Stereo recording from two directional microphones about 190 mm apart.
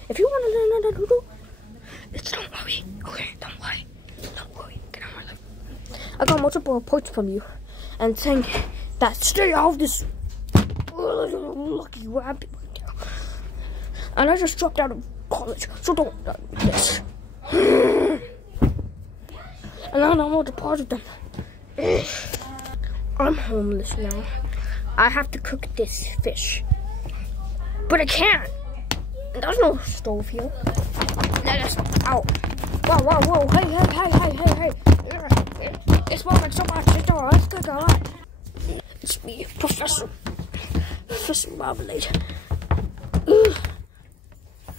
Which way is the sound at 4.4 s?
10° left (ahead or behind).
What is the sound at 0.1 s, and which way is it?
Speech, 5° left (ahead or behind).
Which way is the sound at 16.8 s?
20° left (ahead or behind).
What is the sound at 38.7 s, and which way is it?
Speech, 20° left (ahead or behind).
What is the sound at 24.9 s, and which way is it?
Speech, 15° left (ahead or behind).